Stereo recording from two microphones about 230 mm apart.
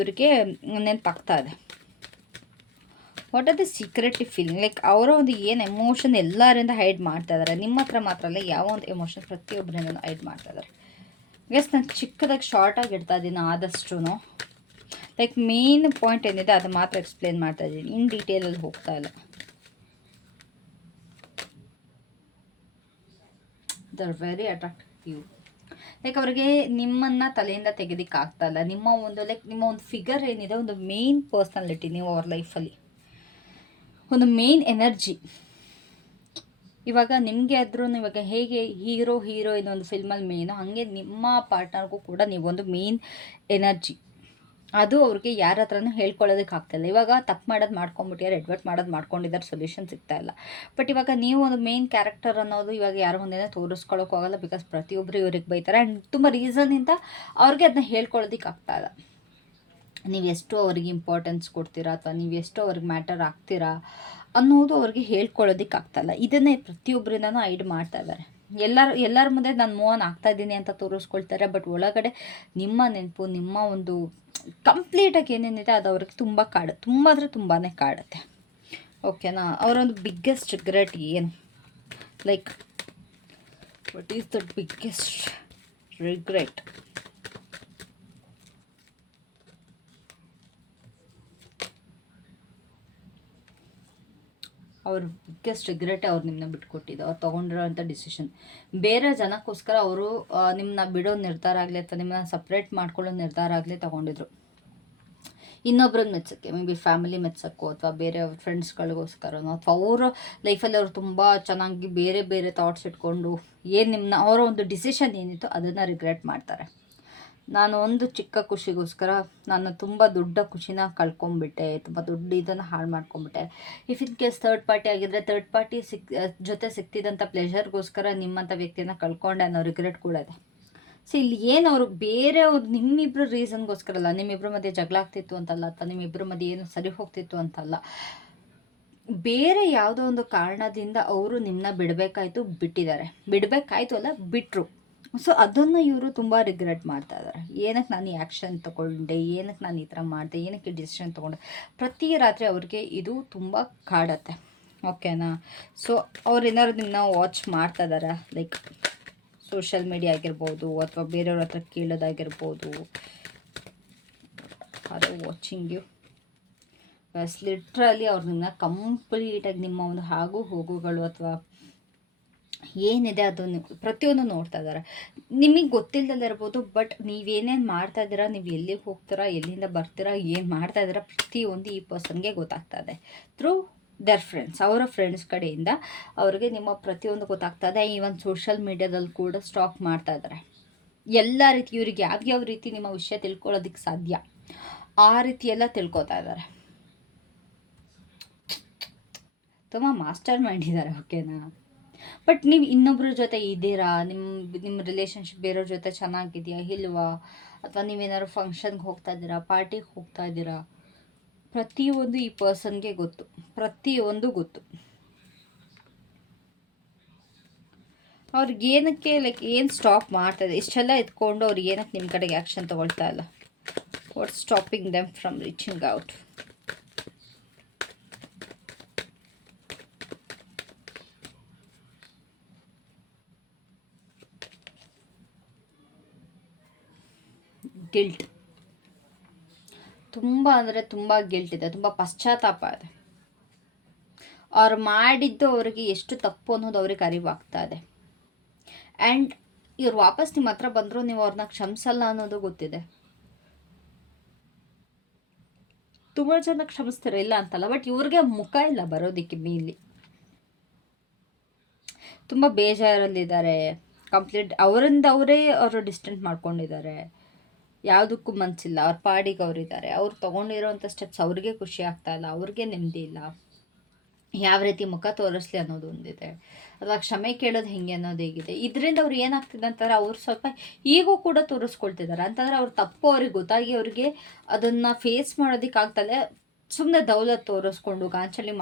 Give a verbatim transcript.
ಇವರಿಗೆ ನೆನಪಾಗ್ತಾ ಇದೆ. What are the secretive feeling, like ಅವರ ಒಂದು ಏನು ಎಮೋಷನ್ ಎಲ್ಲರಿಂದ ಹೈಡ್ ಮಾಡ್ತಾ ಇದ್ದಾರೆ, ನಿಮ್ಮ ಹತ್ರ ಮಾತ್ರ ಅಲ್ಲ, ಯಾವ ಒಂದು ಎಮೋಷನ್ ಪ್ರತಿಯೊಬ್ಬರಿಂದ ಹೈಡ್ ಮಾಡ್ತಾ ಇದ್ದಾರೆ. ಎಸ್, ನಾನು ಚಿಕ್ಕದಾಗಿ ಶಾರ್ಟಾಗಿ ಇಡ್ತಾ ಇದ್ದೀನಿ ಆದಷ್ಟು. ಲೈಕ್ ಮೇನ್ ಪಾಯಿಂಟ್ ಏನಿದೆ ಅದು ಮಾತ್ರ ಎಕ್ಸ್ಪ್ಲೇನ್ ಮಾಡ್ತಾ ಇದ್ದೀನಿ, ಇನ್ ಡೀಟೇಲಲ್ಲಿ ಹೋಗ್ತಾ ಇಲ್ಲ. They are very attractive. Like ಅವ್ರಿಗೆ ನಿಮ್ಮನ್ನು ತಲೆಯಿಂದ ತೆಗೆದಿಕ್ಕಾಗ್ತಾ ಇಲ್ಲ. ನಿಮ್ಮ ಒಂದು ಲೈಕ್ ನಿಮ್ಮ ಒಂದು ಫಿಗರ್ ಏನಿದೆ, ಒಂದು ಮೇನ್ ಪರ್ಸ್ನಾಲಿಟಿ ನೀವು ಅವ್ರ ಲೈಫಲ್ಲಿ, ಒಂದು ಮೇನ್ ಎನರ್ಜಿ. ಇವಾಗ ನಿಮಗೆ ಆದ್ರೂ ಇವಾಗ ಹೇಗೆ ಹೀರೋ ಹೀರೋ ಇನ್ನೊಂದು ಫಿಲ್ಮಲ್ಲಿ ಮೇನು, ಹಾಗೆ ನಿಮ್ಮ ಪಾರ್ಟ್ನರ್ಗೂ ಕೂಡ ನೀವೊಂದು ಮೇನ್ ಎನರ್ಜಿ. ಅದು ಅವ್ರಿಗೆ ಯಾರ ಹತ್ರನೂ ಹೇಳ್ಕೊಳ್ಳೋದಕ್ಕೆ ಆಗ್ತಾಯಿಲ್ಲ. ಇವಾಗ ತಪ್ಪು ಮಾಡೋದು ಮಾಡ್ಕೊಂಬಿಟ್ಟಿದ್ದಾರೆ, ಎಡ್ವರ್ಟ್ ಮಾಡೋದು ಮಾಡ್ಕೊಂಡಿದ್ದಾರೆ, ಸೊಲ್ಯೂಷನ್ ಸಿಗ್ತಾ ಇಲ್ಲ. ಬಟ್ ಇವಾಗ ನೀವು ಒಂದು ಮೇನ್ ಕ್ಯಾರೆಕ್ಟರ್ ಅನ್ನೋದು ಇವಾಗ ಯಾರ ಮುಂದೆ ತೋರಿಸ್ಕೊಳ್ಳೋಕೆ ಹೋಗಲ್ಲ. ಬಿಕಾಸ್ ಪ್ರತಿಯೊಬ್ಬರು ಇವ್ರಿಗೆ ಬೈತಾರೆ ಆ್ಯಂಡ್ ತುಂಬ ರೀಸನ್ನಿಂದ ಅವ್ರಿಗೆ ಅದನ್ನ ಹೇಳ್ಕೊಳ್ಳೋದಕ್ಕೆ ಆಗ್ತಾ ಇಲ್ಲ. ನೀವು ಎಷ್ಟು ಅವ್ರಿಗೆ ಇಂಪಾರ್ಟೆನ್ಸ್ ಕೊಡ್ತೀರಾ ಅಥವಾ ನೀವು ಎಷ್ಟು ಅವ್ರಿಗೆ ಮ್ಯಾಟರ್ ಆಗ್ತೀರಾ ಅನ್ನೋದು ಅವ್ರಿಗೆ ಹೇಳ್ಕೊಳ್ಳೋದಕ್ಕೆ ಆಗ್ತಾಯಿಲ್ಲ. ಇದನ್ನೇ ಪ್ರತಿಯೊಬ್ಬರಿಂದನೂ ಹೈಡ್ ಮಾಡ್ತಾ ಇದ್ದಾರೆ. ಎಲ್ಲರ ಎಲ್ಲರ ಮುಂದೆ ನಾನು ಮೂವ್ ಆನ್ ಆಗ್ತಾ ಇದ್ದೀನಿ ಅಂತ ತೋರಿಸ್ಕೊಳ್ತಾರೆ. ಬಟ್ ಒಳಗಡೆ ನಿಮ್ಮ ನೆನಪು, ನಿಮ್ಮ ಒಂದು ಕಂಪ್ಲೀಟಾಗಿ ಏನೇನಿದೆ ಅದು ಅವ್ರಿಗೆ ತುಂಬ ಕಾಡು, ತುಂಬ ಅಂದರೆ ತುಂಬಾ ಕಾಡುತ್ತೆ. ಓಕೆನಾ? ಅವರೊಂದು ಬಿಗ್ಗೆಸ್ಟ್ ರಿಗ್ರೆಟ್ ಏನು, like what is the biggest regret? ಅವ್ರ ಬಿಗ್ಗೆಸ್ಟ್ ರಿಗ್ರೆಟ್ ಅವ್ರು ನಿಮ್ಮನ್ನ ಬಿಟ್ಕೊಟ್ಟಿದ್ದು, ಅವ್ರು ತೊಗೊಂಡಿರೋಂಥ ಡಿಸಿಷನ್. ಬೇರೆ ಜನಕ್ಕೋಸ್ಕರ ಅವರು ನಿಮ್ಮನ್ನ ಬಿಡೋ ನಿರ್ಧಾರ ಆಗಲಿ ಅಥವಾ ನಿಮ್ಮನ್ನ ಸಪ್ರೇಟ್ ಮಾಡ್ಕೊಳ್ಳೋ ನಿರ್ಧಾರ ಆಗಲಿ ತೊಗೊಂಡಿದ್ರು. ಇನ್ನೊಬ್ರನ್ನ ಮೆಚ್ಚೋಕ್ಕೆ, ಮೇ ಬಿ ಫ್ಯಾಮಿಲಿ ಮೆಚ್ಚೋಕ್ಕೋ ಅಥವಾ ಬೇರೆ ಫ್ರೆಂಡ್ಸ್ಗಳಿಗೋಸ್ಕರನೋ ಅಥವಾ ಅವರು ಲೈಫಲ್ಲಿ ಅವರು ತುಂಬ ಚೆನ್ನಾಗಿ ಬೇರೆ ಬೇರೆ ಥಾಟ್ಸ್ ಇಟ್ಕೊಂಡು ಏನು ನಿಮ್ಮನ್ನ ಅವರ ಒಂದು ಡಿಸಿಷನ್ ಏನಿತ್ತು ಅದನ್ನು ರಿಗ್ರೆಟ್ ಮಾಡ್ತಾರೆ. ನಾನು ಒಂದು ಚಿಕ್ಕ ಖುಷಿಗೋಸ್ಕರ ನಾನು ತುಂಬ ದೊಡ್ಡ ಖುಷಿನ ಕಳ್ಕೊಂಬಿಟ್ಟೆ, ತುಂಬ ದೊಡ್ಡ ಇದನ್ನು ಹಾಳು ಮಾಡ್ಕೊಂಬಿಟ್ಟೆ. If in case third party ಆಗಿದ್ದರೆ ಥರ್ಡ್ ಪಾರ್ಟಿ ಸಿಕ್ ಜೊತೆ ಸಿಕ್ತಿದ್ದಂಥ ಪ್ಲೆಷರ್ಗೋಸ್ಕರ ನಿಮ್ಮಂಥ ವ್ಯಕ್ತಿನ ಕಳ್ಕೊಂಡೆ ಅನ್ನೋ ರಿಗ್ರೆಟ್ ಕೂಡ ಇದೆ. ಸೊ ಇಲ್ಲಿ ಏನು ಅವರು ಬೇರೆ ಅವ್ರು ನಿಮ್ಮಿಬ್ಬರು ರೀಸನ್ಗೋಸ್ಕರ ಅಲ್ಲ, ನಿಮ್ಮಿಬ್ಬರ ಮಧ್ಯೆ ಜಗಳ ಆಗ್ತಿತ್ತು ಅಂತಲ್ಲ ಅಥವಾ ನಿಮ್ಮಿಬ್ಬರ ಮಧ್ಯೆ ಏನು ಸರಿ ಹೋಗ್ತಿತ್ತು ಅಂತಲ್ಲ, ಬೇರೆ ಯಾವುದೋ ಒಂದು ಕಾರಣದಿಂದ ಅವರು ನಿಮ್ಮನ್ನ ಬಿಡಬೇಕಾಯ್ತು, ಬಿಟ್ಟಿದ್ದಾರೆ. ಬಿಡಬೇಕಾಯ್ತು ಅಲ್ಲ, ಬಿಟ್ಟರು. ಸೊ ಅದನ್ನು ಇವರು ತುಂಬ ರಿಗ್ರೆಟ್ ಮಾಡ್ತಾ ಇದ್ದಾರೆ. ಏನಕ್ಕೆ ನಾನು ಈ ಆ್ಯಕ್ಷನ್ ತೊಗೊಂಡೆ, ಏನಕ್ಕೆ ನಾನು ಈ ಥರ ಮಾಡಿದೆ, ಏನಕ್ಕೆ ಡಿಸಿಷನ್ ತೊಗೊಂಡೆ, ಪ್ರತಿ ರಾತ್ರಿ ಅವ್ರಿಗೆ ಇದು ತುಂಬ ಕಾಡತ್ತೆ. ಓಕೆನಾ? ಸೊ ಅವ್ರು ಏನಾದ್ರು ನಿಮ್ಮನ್ನ ವಾಚ್ ಮಾಡ್ತಾ ಇದ್ದಾರೆ, ಲೈಕ್ ಸೋಷಿಯಲ್ ಮೀಡಿಯಾ ಆಗಿರ್ಬೋದು ಅಥವಾ ಬೇರೆಯವ್ರ ಹತ್ರ ಕೇಳೋದಾಗಿರ್ಬೋದು. ಅದು ವಾಚಿಂಗ್ ಯು ಬಸ್ ಲಿಟ್ರಲಿ ಅವ್ರು ನಿಮ್ಮನ್ನ ಕಂಪ್ಲೀಟಾಗಿ ನಿಮ್ಮ ಒಂದು ಆಗು ಹೋಗುಗಳು ಅಥವಾ ಏನಿದೆ ಅದು ಪ್ರತಿಯೊಂದು ನೋಡ್ತಾ ಇದ್ದಾರೆ. ನಿಮಗೆ ಗೊತ್ತಿಲ್ಲದಲ್ಲೇ ಇರ್ಬೋದು, ಬಟ್ ನೀವೇನೇನು ಮಾಡ್ತಾ ಇದ್ದೀರಾ, ನೀವು ಎಲ್ಲಿಗೆ ಹೋಗ್ತೀರಾ, ಎಲ್ಲಿಂದ ಬರ್ತೀರಾ, ಏನು ಮಾಡ್ತಾ ಇದ್ದೀರಾ, ಪ್ರತಿಯೊಂದು ಈ ಪರ್ಸನ್ಗೆ ಗೊತ್ತಾಗ್ತಾ ಇದೆ ಥ್ರೂ ದರ್ ಫ್ರೆಂಡ್ಸ್. ಅವರ ಫ್ರೆಂಡ್ಸ್ ಕಡೆಯಿಂದ ಅವ್ರಿಗೆ ನಿಮ್ಮ ಪ್ರತಿಯೊಂದು ಗೊತ್ತಾಗ್ತಾ ಇದೆ. ಈವನ್ ಸೋಷಿಯಲ್ ಮೀಡಿಯಾದಲ್ಲಿ ಕೂಡ ಸ್ಟಾಕ್ ಮಾಡ್ತಾ ಇದ್ದಾರೆ ಎಲ್ಲ ರೀತಿ. ಇವ್ರಿಗೆ ಯಾವ್ಯಾವ ರೀತಿ ನಿಮ್ಮ ವಿಷಯ ತಿಳ್ಕೊಳ್ಳೋದಕ್ಕೆ ಸಾಧ್ಯ ಆ ರೀತಿ ಎಲ್ಲ ತಿಳ್ಕೊತಾ ಇದ್ದಾರೆ. ತುಂಬ ಮಾಸ್ಟರ್ ಮೈಂಡ್ ಇದ್ದಾರೆ. ಓಕೆನಾ? ಬಟ್ ನೀವು ಇನ್ನೊಬ್ಬರ ಜೊತೆ ಇದ್ದೀರಾ, ನಿಮ್ಮ ನಿಮ್ಮ ರಿಲೇಷನ್ಶಿಪ್ ಬೇರೆಯವ್ರ ಜೊತೆ ಚೆನ್ನಾಗಿದೆಯಾ ಇಲ್ವಾ, ಅಥವಾ ನೀವೇನಾದ್ರು ಫಂಕ್ಷನ್ಗೆ ಹೋಗ್ತಾ ಇದ್ದೀರಾ, ಪಾರ್ಟಿಗೆ ಹೋಗ್ತಾ ಇದ್ದೀರಾ, ಪ್ರತಿಯೊಂದು ಈ ಪರ್ಸನ್ಗೆ ಗೊತ್ತು, ಪ್ರತಿಯೊಂದು ಗೊತ್ತು. ಅವ್ರಿಗೆ ಏನಕ್ಕೆ ಲೈಕ್ ಏನು ಸ್ಟಾಪ್ ಮಾಡ್ತಾ ಇದೆ, ಇಷ್ಟೆಲ್ಲ ಎತ್ಕೊಂಡು ಅವ್ರು ಏನಕ್ಕೆ ನಿಮ್ಮ ಕಡೆಗೆ ಆ್ಯಕ್ಷನ್ ತೊಗೊಳ್ತಾ ಇಲ್ಲ? What's stopping them from reaching out? Guilt, ತುಂಬ ಅಂದರೆ ತುಂಬ ಗಿಲ್ಟ್ ಇದೆ, ತುಂಬ ಪಶ್ಚಾತ್ತಾಪ ಇದೆ. ಅವ್ರು ಮಾಡಿದ್ದು ಅವರಿಗೆ ಎಷ್ಟು ತಪ್ಪು ಅನ್ನೋದು ಅವ್ರಿಗೆ ಅರಿವಾಗ್ತಾ ಇದೆ. ಆ್ಯಂಡ್ ಇವ್ರು ವಾಪಸ್ ನಿಮ್ಮ ಹತ್ರ ಬಂದರೂ ನೀವು ಅವ್ರನ್ನ ಕ್ಷಮಿಸಲ್ಲ ಅನ್ನೋದು ಗೊತ್ತಿದೆ. ತುಂಬ ಜನ ಕ್ಷಮಿಸ್ತಾರೆ, ಇಲ್ಲ ಅಂತಲ್ಲ, ಬಟ್ ಇವ್ರಿಗೆ ಮುಖ ಇಲ್ಲ ಬರೋದಕ್ಕೆ. ಮೇನ್ಲಿ ತುಂಬ ಬೇಜಾರಲ್ಲಿದ್ದಾರೆ, ಕಂಪ್ಲೀಟ್ ಅವರಿಂದ ಅವರೇ ಅವರು ಡಿಸ್ಟೆನ್ಸ್ ಮಾಡ್ಕೊಂಡಿದ್ದಾರೆ, ಯಾವುದಕ್ಕೂ ಮನಸ್ಸಿಲ್ಲ, ಅವ್ರ ಪಾಡಿಗೆ ಅವರಿದ್ದಾರೆ. ಅವ್ರು ತೊಗೊಂಡಿರೋಂಥ ಸ್ಟೆಪ್ಸ್ ಅವ್ರಿಗೆ ಖುಷಿ ಆಗ್ತಾ ಇಲ್ಲ, ಅವ್ರಿಗೆ ನೆಮ್ಮದಿ ಇಲ್ಲ, ಯಾವ ರೀತಿ ಮುಖ ತೋರಿಸ್ಲಿ ಅನ್ನೋದು ಒಂದಿದೆ, ಅಥವಾ ಕ್ಷಮೆ ಕೇಳೋದು ಹೆಂಗೆ ಅನ್ನೋದು ಹೇಗಿದೆ. ಇದರಿಂದ ಅವ್ರು ಏನಾಗ್ತಿದೆ ಅಂತಂದರೆ ಅವ್ರು ಸ್ವಲ್ಪ ಈಗೂ ಕೂಡ ತೋರಿಸ್ಕೊಳ್ತಿದ್ದಾರೆ. ಅಂತಂದರೆ ಅವ್ರ ತಪ್ಪು ಅವ್ರಿಗೆ ಗೊತ್ತಾಗಿ ಅವ್ರಿಗೆ ಅದನ್ನು ಫೇಸ್ ಮಾಡೋದಕ್ಕಾಗ್ತದೆ, ಸುಮ್ಮನೆ ದೌಲತ್ ತೋರಿಸ್ಕೊಂಡು ಗಾಂಚಲಿ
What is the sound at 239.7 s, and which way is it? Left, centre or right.
Speech, left.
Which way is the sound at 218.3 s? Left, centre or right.
Left.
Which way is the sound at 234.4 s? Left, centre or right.
Left.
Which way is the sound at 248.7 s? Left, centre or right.
Left.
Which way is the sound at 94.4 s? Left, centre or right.
Left.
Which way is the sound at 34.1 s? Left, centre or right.
Left.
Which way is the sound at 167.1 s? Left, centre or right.
Left.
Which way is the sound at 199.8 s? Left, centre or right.
Left.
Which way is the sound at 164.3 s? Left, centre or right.
Left.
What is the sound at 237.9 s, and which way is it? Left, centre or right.
Speech, left.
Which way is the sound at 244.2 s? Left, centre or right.
Left.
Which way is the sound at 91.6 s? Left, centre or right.
Left.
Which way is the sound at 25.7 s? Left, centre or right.
Left.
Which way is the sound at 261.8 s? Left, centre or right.
Left.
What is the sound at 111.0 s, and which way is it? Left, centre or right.
Speech, left.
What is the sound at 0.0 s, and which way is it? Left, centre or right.
Speech, left.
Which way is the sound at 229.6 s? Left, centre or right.
Left.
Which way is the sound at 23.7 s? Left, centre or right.
Left.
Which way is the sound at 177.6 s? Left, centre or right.
Left.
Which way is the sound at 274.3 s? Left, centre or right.
Left.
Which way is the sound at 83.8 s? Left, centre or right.
Left.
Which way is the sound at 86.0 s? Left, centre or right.
Left.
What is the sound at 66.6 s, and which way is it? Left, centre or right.
Speech, left.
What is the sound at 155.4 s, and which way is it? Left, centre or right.
Speech, left.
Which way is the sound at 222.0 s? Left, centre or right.
Left.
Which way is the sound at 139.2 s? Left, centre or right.
Left.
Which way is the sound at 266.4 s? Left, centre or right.
Left.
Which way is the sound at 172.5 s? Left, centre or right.
Left.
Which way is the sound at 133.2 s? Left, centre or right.
Left.